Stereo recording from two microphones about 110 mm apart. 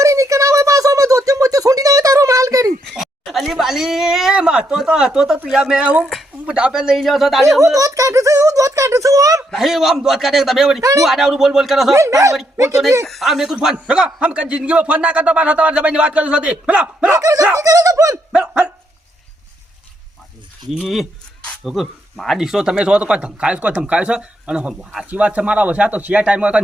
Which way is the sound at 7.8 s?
30° right (ahead or behind).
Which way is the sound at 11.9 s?
25° right (ahead or behind).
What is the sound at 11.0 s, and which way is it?
A man's voice, centre (ahead or behind).